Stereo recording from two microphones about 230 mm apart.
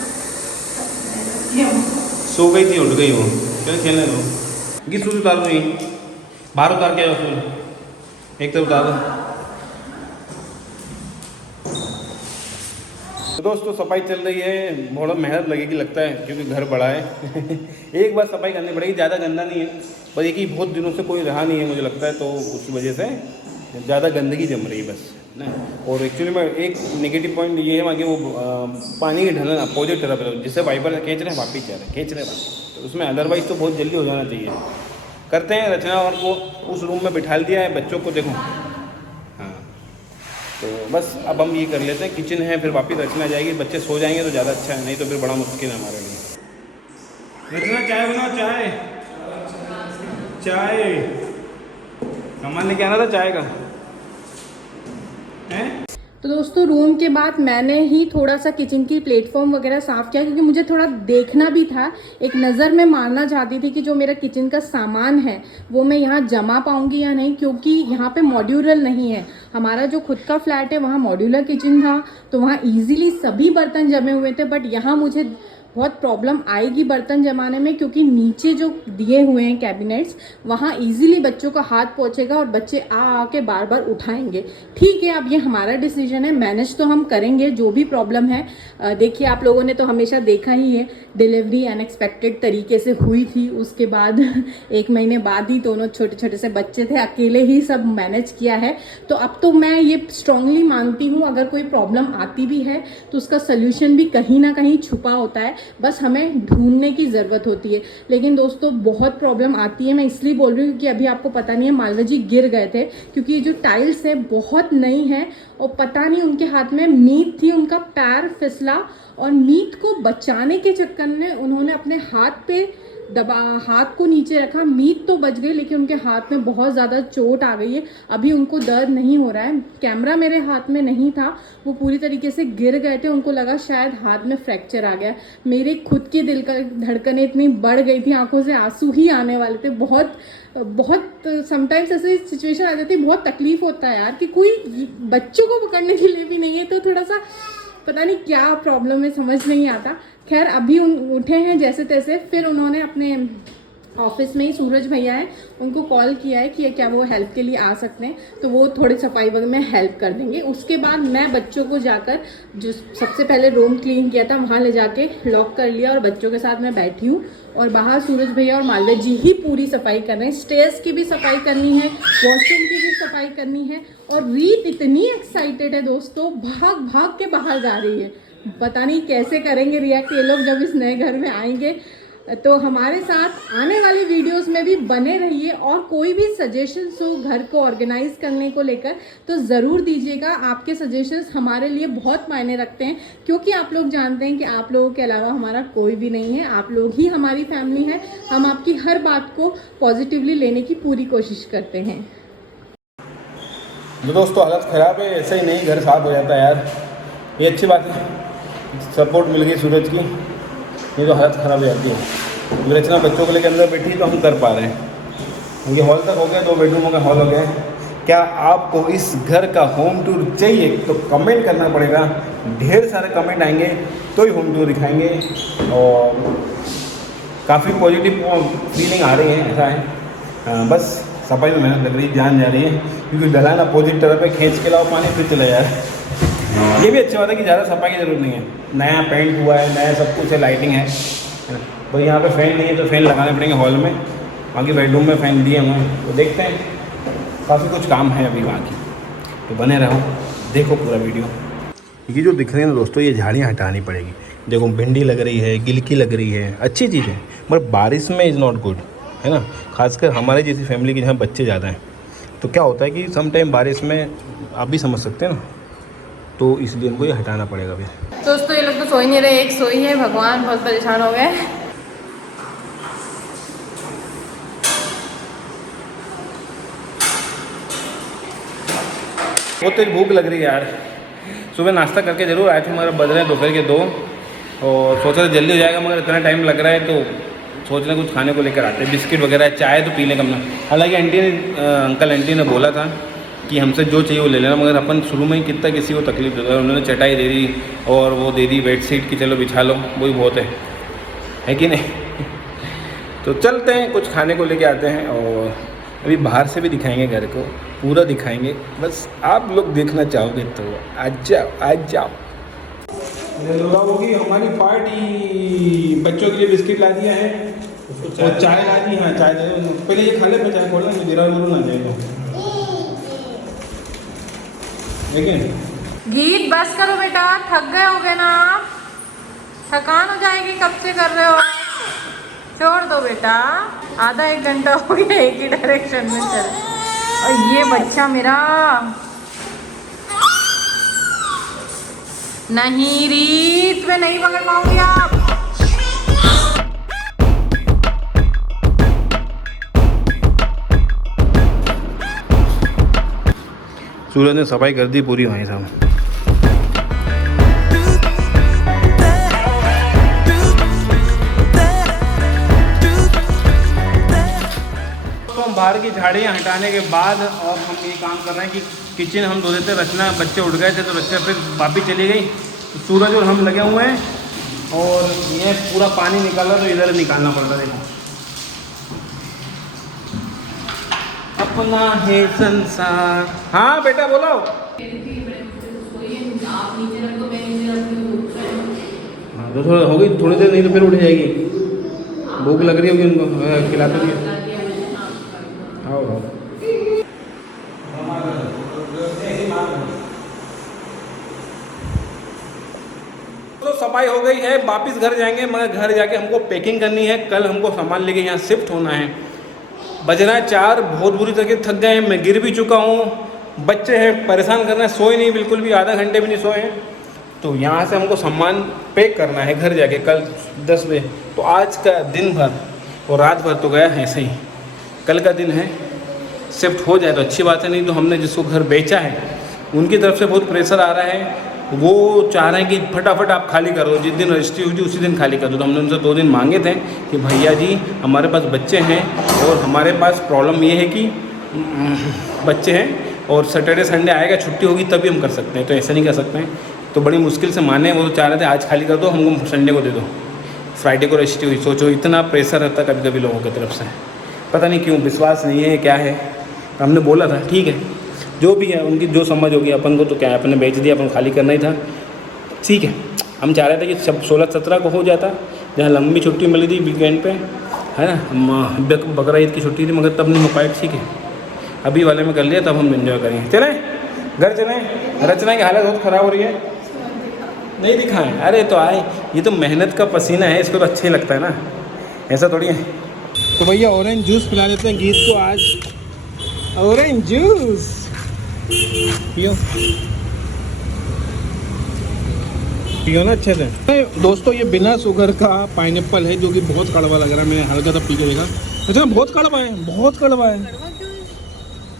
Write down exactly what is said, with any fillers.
सो गई थी उठ गई वो, चलो खेलने दो। कि सूज उतार दो, बाहर उतार के सूज एक तरफ उतार दो। तो दोस्तों सफाई चल रही है, बहुत मेहनत लगेगी लगता है क्योंकि घर बड़ा है। एक बार सफाई करनी पड़ेगी, ज़्यादा गंदा नहीं है, पर एक ही बहुत दिनों से कोई रहा नहीं है मुझे लगता है, तो उसकी वजह से ज़्यादा गंदगी जम रही है बस ना। और एक्चुअली में एक नेगेटिव पॉइंट ये है वहाँ कि वो आ, पानी की ढलन अपोजिट तरफ है, जिससे वाइपर खींच रहे हैं वापिस जा रहे हैं, खींच रहे हैं तो उसमें अदरवाइज़ तो बहुत जल्दी हो जाना चाहिए। करते हैं रचना और को उस रूम में बिठा दिया है बच्चों को, देखो हाँ। तो बस अब हम ये कर लेते हैं, किचन है फिर वापिस रचना जाएगी, बच्चे सो जाएंगे तो ज़्यादा अच्छा है, नहीं तो फिर बड़ा मुश्किल है हमारे लिए। रचना चाय बनाओ, चाय चाय सामान लेके आना था चाय का है। तो दोस्तों रूम के बाद मैंने ही थोड़ा सा किचन की प्लेटफॉर्म वगैरह साफ़ किया, क्योंकि मुझे थोड़ा देखना भी था, एक नज़र में मारना चाहती थी कि जो मेरा किचन का सामान है वो मैं यहाँ जमा पाऊँगी या नहीं, क्योंकि यहाँ पे मॉड्यूलर नहीं है। हमारा जो खुद का फ्लैट है वहाँ मॉड्यूलर किचन था, तो वहाँ ईजिली सभी बर्तन जमे हुए थे, बट यहाँ मुझे बहुत प्रॉब्लम आएगी बर्तन जमाने में, क्योंकि नीचे जो दिए हुए हैं कैबिनेट्स वहाँ इजीली बच्चों का हाथ पहुँचेगा और बच्चे आ आके बार बार उठाएंगे। ठीक है, अब ये हमारा डिसीजन है, मैनेज तो हम करेंगे जो भी प्रॉब्लम है। देखिए आप लोगों ने तो हमेशा देखा ही है, डिलीवरी अनएक्सपेक्टेड तरीके से हुई थी, उसके बाद एक महीने बाद ही दोनों छोटे छोटे से बच्चे थे, अकेले ही सब मैनेज किया है। तो अब तो मैं ये स्ट्रांगली मानती हूँ अगर कोई प्रॉब्लम आती भी है तो उसका सोल्यूशन भी कहीं ना कहीं छुपा होता है, बस हमें ढूंढने की ज़रूरत होती है। लेकिन दोस्तों बहुत प्रॉब्लम आती है, मैं इसलिए बोल रही हूँ क्योंकि अभी आपको पता नहीं है मालवा जी गिर गए थे, क्योंकि ये जो टाइल्स है बहुत नई है और पता नहीं उनके हाथ में मीट थी, उनका पैर फिसला और मीट को बचाने के चक्कर में उन्होंने अपने हाथ पे दबा हाथ को नीचे रखा, मीट तो बच गई लेकिन उनके हाथ में बहुत ज़्यादा चोट आ गई है। अभी उनको दर्द नहीं हो रहा है, कैमरा मेरे हाथ में नहीं था, वो पूरी तरीके से गिर गए थे, उनको लगा शायद हाथ में फ्रैक्चर आ गया। मेरे खुद के दिल का धड़कनें इतनी बढ़ गई थी, आंखों से आंसू ही आने वाले थे। बहुत बहुत समटाइम्स ऐसी सिचुएशन आ जाती है, बहुत तकलीफ होता है यार कि कोई बच्चों को पकड़ने के लिए भी नहीं है, तो थोड़ा सा पता नहीं क्या प्रॉब्लम है, समझ नहीं आता। खैर अभी उन उठे हैं जैसे तैसे, फिर उन्होंने अपने ऑफिस में ही सूरज भैया है उनको कॉल किया है कि क्या वो हेल्प के लिए आ सकते हैं, तो वो थोड़ी सफाई वगैरह में हेल्प कर देंगे। उसके बाद मैं बच्चों को जाकर जो सबसे पहले रूम क्लीन किया था वहाँ ले जाके लॉक कर लिया और बच्चों के साथ मैं बैठी हूँ और बाहर सूरज भैया और मालवीय जी ही पूरी सफाई कर रहे हैं। स्टेयर्स की भी सफाई करनी है, वॉशरूम की भी सफाई करनी है, और रीत इतनी एक्साइटेड है दोस्तों, भाग भाग के बाहर जा रही है। पता नहीं कैसे करेंगे रिएक्ट ये लोग जब इस नए घर में आएंगे। तो हमारे साथ आने वाली वीडियोस में भी बने रहिए, और कोई भी सजेशंस हो घर को ऑर्गेनाइज करने को लेकर तो ज़रूर दीजिएगा। आपके सजेशंस हमारे लिए बहुत मायने रखते हैं, क्योंकि आप लोग जानते हैं कि आप लोगों के अलावा हमारा कोई भी नहीं है, आप लोग ही हमारी फैमिली है। हम आपकी हर बात को पॉजिटिवली लेने की पूरी कोशिश करते हैं। तो दोस्तों हालत ख़राब है, ऐसा ही नहीं घर साफ हो जाता है यार, ये अच्छी बात है, सपोर्ट मिल गई सूरज की, ये तो हालत ख़राब हो जाती है। रचना बच्चों को लेकर अंदर बैठी तो हम कर पा रहे हैं। ये हॉल तक हो गया, दो बेडरूमों का हॉल हो गया। क्या आपको इस घर का होम टूर चाहिए तो कमेंट करना पड़ेगा, ढेर सारे कमेंट आएंगे तो ही होम टूर दिखाएंगे। और काफ़ी पॉजिटिव फीलिंग आ रही है, ऐसा है आ, बस सफाई में मेहनत लग रही है, जान जा रही है, क्योंकि दलान अपोजिट तरफ पे खींच के लाओ पानी फिर चला जाए। ये भी अच्छा बात है कि ज़्यादा सफाई की ज़रूरत नहीं है, नया पेंट हुआ है, नया सब कुछ है, लाइटिंग है। तो यहाँ पे फ़ैन नहीं है तो फ़ैन लगाने पड़ेंगे हॉल में, बाकी बेडरूम में फ़ैन दिए हुए हैं। तो देखते हैं, काफ़ी कुछ काम है अभी बाकी, तो बने रहो, देखो पूरा वीडियो। ये जो दिख रही है ना दोस्तों, ये झाड़ियाँ हटानी पड़ेगी। देखो भिंडी लग रही है, गिलकी लग रही है, अच्छी चीज़ है, मगर बारिश में इज़ नॉट गुड, है ना। खासकर हमारे जैसी फैमिली के जहाँ बच्चे ज़्यादा हैं, तो क्या होता है कि सम टाइम बारिश में आप भी समझ सकते हैं ना, तो इसलिए हमको ये हटाना पड़ेगा अभी। दोस्तों ये लोग तो सो ही नहीं रहे, एक सोई है, भगवान बहुत परेशान हो गए। बहुत तेज भूख लग रही है यार। सुबह नाश्ता करके ज़रूर आए थे मगर बज रहे हैं दोपहर के दो और सोचा था जल्दी हो जाएगा मगर इतना टाइम लग रहा है तो सोच रहे कुछ खाने को लेकर आते हैं, बिस्किट वगैरह, चाय तो पी लें कम ना। हालांकि आंटी ने अंकल आंटी ने बोला था कि हमसे जो चाहिए वो ले लेना, मगर अपन शुरू में ही कितना किसी को तकलीफ देता है। उन्होंने चटाई दे दी और वो दे दी बेडशीट की, चलो बिछा लो, वही बहुत है, है कि नहीं। तो चलते हैं कुछ खाने को लेके आते हैं और अभी बाहर से भी दिखाएंगे, घर को पूरा दिखाएंगे, बस आप लोग देखना चाहोगे तो आज जाओ आज जाओ। होगी हमारी पार्टी, बच्चों के लिए बिस्किट ला दिया है और चाय ला दी। हाँ चाय दे, पहले ये खा ले, मैं चाय खोलना, गिरा जरूर ना जाएगा। गीत बस करो बेटा, थक गए होगे ना, थकान हो जाएगी, कब से कर रहे हो, छोड़ दो बेटा। आधा एक घंटा हो गया एक ही डायरेक्शन में चल। और ये बच्चा मेरा नहीं, रीत में नहीं पकड़ पाऊंगी आप। सूरज ने सफाई कर दी पूरी वहीं साहब। तो हम बाहर की झाड़ियाँ हटाने के बाद और हम ये काम कर रहे हैं कि किचन हम धो देते। रचना बच्चे उठ गए थे तो रचना फिर वापस चली गई, तो सूरज और हम लगे हुए हैं और ये पूरा पानी निकाला तो इधर निकालना पड़ रहा है। अपना है संसार। हाँ बेटा बोलो। हाँ तो थोड़ा हो गई, थोड़ी देर नहीं तो फिर उठ जाएगी, भूख लग रही होगी उनको, खिलाते नहीं। आओ आओ तो सफाई हो गई है, वापिस घर जाएंगे मगर घर जाके हमको पैकिंग करनी है। कल हमको सामान लेके यहाँ शिफ्ट होना है। बज रहा है चार, बहुत बुरी तरह थक गए हैं, मैं गिर भी चुका हूँ, बच्चे हैं परेशान करना है, सोए नहीं बिल्कुल भी, आधा घंटे भी नहीं सोए हैं। तो यहाँ से हमको सामान पैक करना है घर जाके कल दस बजे। तो आज का दिन भर और रात भर तो गया ऐसे ही, कल का दिन है, शिफ्ट हो जाए तो अच्छी बात है, नहीं तो हमने जिसको घर बेचा है उनकी तरफ से बहुत प्रेशर आ रहा है। वो चाह रहे हैं कि फटाफट आप खाली कर दो, जिस दिन रजिस्ट्री हुई उसी दिन खाली कर दो। तो हमने उनसे दो दिन मांगे थे कि भैया जी हमारे पास बच्चे हैं और हमारे पास प्रॉब्लम ये है कि बच्चे हैं और सैटरडे संडे आएगा, छुट्टी होगी तभी हम कर सकते हैं, तो ऐसा नहीं कर सकते हैं। तो बड़ी मुश्किल से माने, वो तो चाह रहे थे आज खाली कर दो, हमको संडे को दे दो, फ्राइडे को रजिस्ट्री हुई। सोचो इतना प्रेशर रहता है कभी कभी लोगों की तरफ से, पता नहीं क्यों, विश्वास नहीं है क्या है। तो हमने बोला था ठीक है जो भी है उनकी जो समझ होगी, अपन को तो क्या है, अपन ने बेच दिया, अपन खाली करना ही था, ठीक है। हम चाह रहे थे कि सब सोलह सत्रह को हो जाता, जहाँ लंबी छुट्टी मिली थी वीकेंड पे, है ना, बकरा ईद की छुट्टी थी, मगर तब नहीं हो पाई, ठीक है। अभी वाले में कर लिया, तब हम एंजॉय करेंगे। चलें घर चलें। रचना की हालत बहुत ख़राब हो रही है, नहीं दिखाएं। अरे तो आए, ये तो मेहनत का पसीना है, इसको तो अच्छा ही लगता है ना, ऐसा थोड़ी है। तो भैया ऑरेंज जूस पिला देते हैं गीत को आज, ऑरेंज जूस पियो पियो ना अच्छे से। दोस्तों ये बिना शुगर का पाइनएप्पल है जो कि बहुत कड़वा लग रहा है, मैंने हल्का सा पी के देखा। अच्छा बहुत कड़वा है, बहुत कड़वा है।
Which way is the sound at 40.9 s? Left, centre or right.
Centre.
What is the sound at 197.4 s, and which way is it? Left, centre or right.
A woman's voice, left.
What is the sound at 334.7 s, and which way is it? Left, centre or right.
A woman's voice, centre.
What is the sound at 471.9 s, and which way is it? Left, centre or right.
A man's voice, centre.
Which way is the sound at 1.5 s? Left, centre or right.
Centre.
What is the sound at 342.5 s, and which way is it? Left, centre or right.
A woman's voice, centre.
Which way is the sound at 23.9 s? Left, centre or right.
Centre.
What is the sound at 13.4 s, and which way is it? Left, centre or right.
A man's voice, centre.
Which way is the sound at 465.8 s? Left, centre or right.
Centre.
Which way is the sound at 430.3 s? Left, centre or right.
Centre.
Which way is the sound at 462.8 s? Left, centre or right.
Centre.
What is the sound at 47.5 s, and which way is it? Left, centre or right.
A man's voice, centre.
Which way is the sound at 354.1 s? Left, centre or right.
Centre.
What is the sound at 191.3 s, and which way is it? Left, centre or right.
A woman's voice, right.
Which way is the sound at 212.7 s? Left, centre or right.
Right.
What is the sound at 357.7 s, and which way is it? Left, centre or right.
Music, centre.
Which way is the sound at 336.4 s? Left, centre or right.
Centre.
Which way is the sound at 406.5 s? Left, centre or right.
Centre.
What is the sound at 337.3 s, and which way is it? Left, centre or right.
A woman's voice, centre.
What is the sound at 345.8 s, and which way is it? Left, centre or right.
Music, centre.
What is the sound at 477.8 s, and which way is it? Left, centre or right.
A man's voice, left.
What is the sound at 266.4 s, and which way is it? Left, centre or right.
Speech, centre.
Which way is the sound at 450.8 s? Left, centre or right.
Centre.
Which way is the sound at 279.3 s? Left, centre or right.
Centre.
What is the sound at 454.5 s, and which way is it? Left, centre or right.
A man's voice, centre.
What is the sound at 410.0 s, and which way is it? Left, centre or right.
A man's voice, centre.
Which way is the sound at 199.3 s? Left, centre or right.
Right.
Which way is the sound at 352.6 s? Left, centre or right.
Centre.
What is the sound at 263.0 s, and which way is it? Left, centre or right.
Speech, centre.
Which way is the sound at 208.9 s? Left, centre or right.
Centre.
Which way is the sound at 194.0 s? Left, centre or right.
Right.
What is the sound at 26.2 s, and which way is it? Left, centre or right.
A man's voice, centre.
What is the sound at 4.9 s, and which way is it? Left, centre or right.
A man's voice, centre.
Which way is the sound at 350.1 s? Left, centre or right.
Centre.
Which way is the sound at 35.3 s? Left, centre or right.
Centre.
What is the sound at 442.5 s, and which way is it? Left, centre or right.
A man's voice, centre.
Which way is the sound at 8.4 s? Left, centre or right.
Centre.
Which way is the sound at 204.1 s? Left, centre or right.
Centre.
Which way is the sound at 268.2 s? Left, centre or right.
Centre.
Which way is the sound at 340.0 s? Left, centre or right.
Centre.